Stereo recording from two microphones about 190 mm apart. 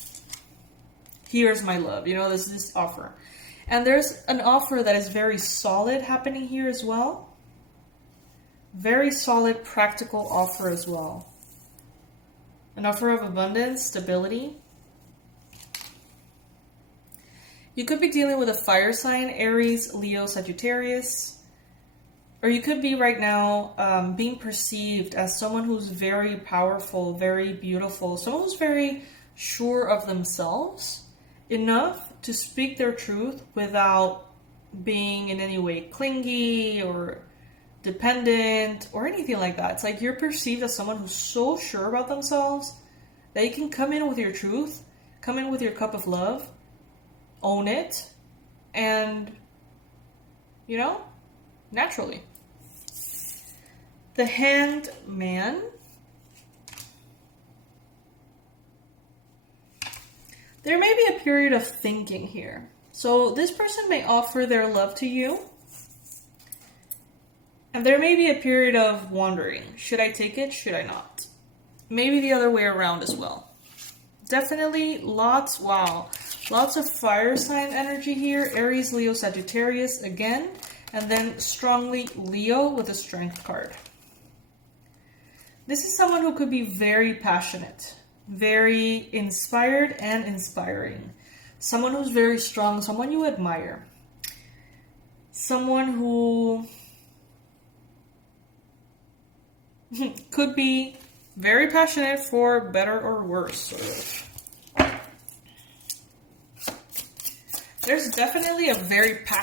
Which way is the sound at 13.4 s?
55° left (ahead or behind).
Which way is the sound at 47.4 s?
50° left (ahead or behind).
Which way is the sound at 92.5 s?
50° left (ahead or behind).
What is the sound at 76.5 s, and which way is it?
A woman's voice, 60° left (ahead or behind).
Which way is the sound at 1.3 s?
55° left (ahead or behind).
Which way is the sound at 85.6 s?
50° left (ahead or behind).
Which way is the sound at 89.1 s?
50° left (ahead or behind).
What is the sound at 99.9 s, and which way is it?
A woman's voice, 50° left (ahead or behind).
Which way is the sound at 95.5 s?
45° left (ahead or behind).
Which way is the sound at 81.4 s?
50° left (ahead or behind).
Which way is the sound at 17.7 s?
55° left (ahead or behind).